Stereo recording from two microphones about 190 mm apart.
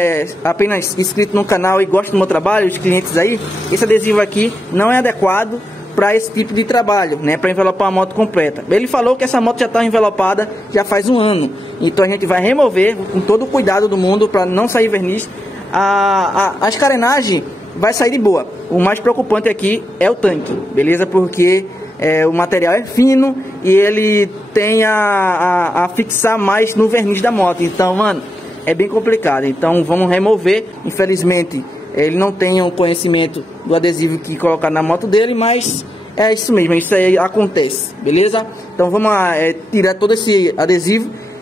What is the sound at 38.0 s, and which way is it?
Speech, 35° left (ahead or behind).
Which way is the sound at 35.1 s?
30° left (ahead or behind).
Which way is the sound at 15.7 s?
Centre (ahead or behind).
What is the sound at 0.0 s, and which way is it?
A man's voice, 10° left (ahead or behind).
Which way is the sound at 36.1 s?
20° left (ahead or behind).